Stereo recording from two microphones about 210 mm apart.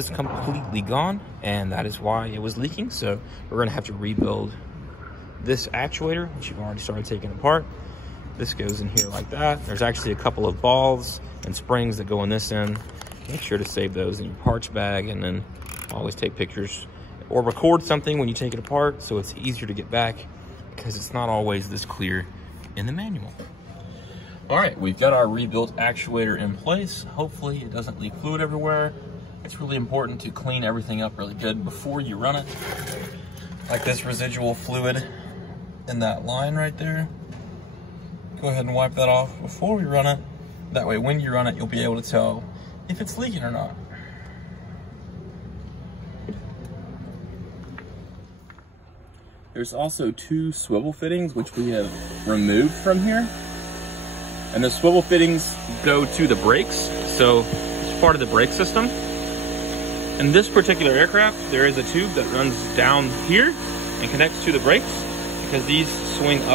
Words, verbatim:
is completely gone, and that is why it was leaking. So we're gonna have to rebuild this actuator, which you've already started taking apart. This goes in here like that. There's actually a couple of balls and springs that go in this end. Make sure to save those in your parts bag, and then always take pictures or record something when you take it apart so it's easier to get back, because it's not always this clear in the manual. All right, we've got our rebuilt actuator in place. Hopefully it doesn't leak fluid everywhere. It's really important to clean everything up really good before you run it. Like this residual fluid in that line right there. Go ahead and wipe that off before we run it. That way when you run it, you'll be able to tell if it's leaking or not. There's also two swivel fittings which we have removed from here. And the swivel fittings go to the brakes, so it's part of the brake system. In this particular aircraft, there is a tube that runs down here and connects to the brakes, because these swing up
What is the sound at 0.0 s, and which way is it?
Speech, 10° left (ahead or behind).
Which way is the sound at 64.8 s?
30° right (ahead or behind).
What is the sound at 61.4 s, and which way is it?
Speech, 30° right (ahead or behind).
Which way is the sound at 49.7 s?
30° right (ahead or behind).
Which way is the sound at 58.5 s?
30° right (ahead or behind).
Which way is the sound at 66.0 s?
30° right (ahead or behind).